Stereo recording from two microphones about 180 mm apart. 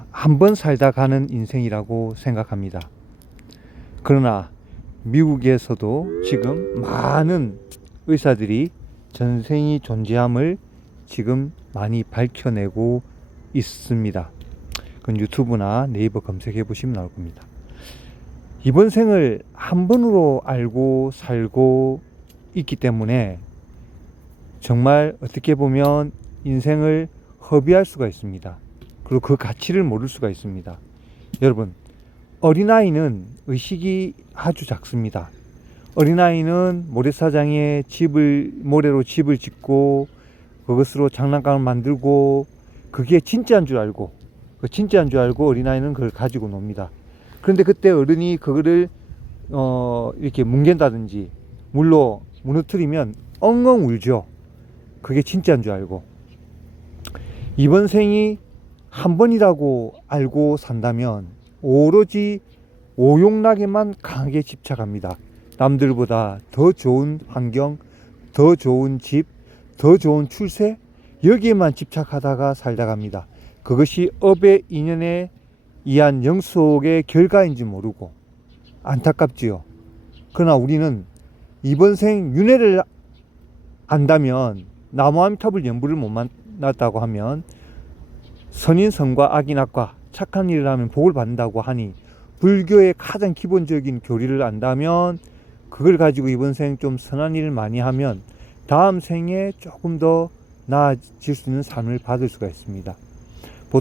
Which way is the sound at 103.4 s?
10° left (ahead or behind).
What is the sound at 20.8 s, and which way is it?
Speech, 10° left (ahead or behind).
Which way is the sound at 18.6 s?
10° left (ahead or behind).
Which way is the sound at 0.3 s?
10° left (ahead or behind).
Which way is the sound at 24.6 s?
15° left (ahead or behind).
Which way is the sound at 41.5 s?
10° left (ahead or behind).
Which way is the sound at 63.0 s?
10° left (ahead or behind).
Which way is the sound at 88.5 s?
10° left (ahead or behind).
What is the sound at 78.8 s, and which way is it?
Speech, 15° left (ahead or behind).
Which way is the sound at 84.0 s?
15° left (ahead or behind).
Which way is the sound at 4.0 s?
10° left (ahead or behind).